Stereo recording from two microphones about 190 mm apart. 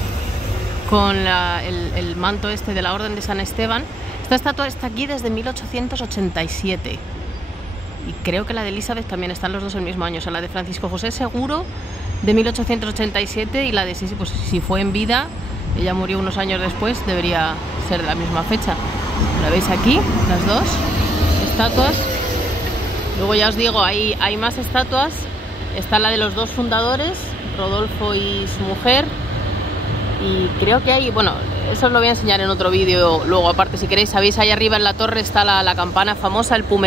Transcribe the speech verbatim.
con la, el, el manto este de la Orden de San Esteban. Esta estatua está aquí desde mil ochocientos ochenta y siete. Y creo que la de Elizabeth también, están los dos el mismo año. O sea, la de Francisco José seguro de mil ochocientos ochenta y siete, y la de Sisi, pues si fue en vida, ella murió unos años después, debería ser de la misma fecha. ¿La veis aquí? Las dos estatuas. Luego ya os digo, hay, hay más estatuas. Está la de los dos fundadores, Rodolfo y su mujer. Y creo que hay, bueno, eso os lo voy a enseñar en otro vídeo luego aparte si queréis. Sabéis, ahí arriba en la torre está la, la campana famosa, el Pume.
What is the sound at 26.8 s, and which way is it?
Speech, 25° left (ahead or behind).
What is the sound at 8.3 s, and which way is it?
A woman's voice, 5° left (ahead or behind).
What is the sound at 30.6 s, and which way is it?
Speech, 10° left (ahead or behind).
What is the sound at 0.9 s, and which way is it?
A woman's voice, 5° left (ahead or behind).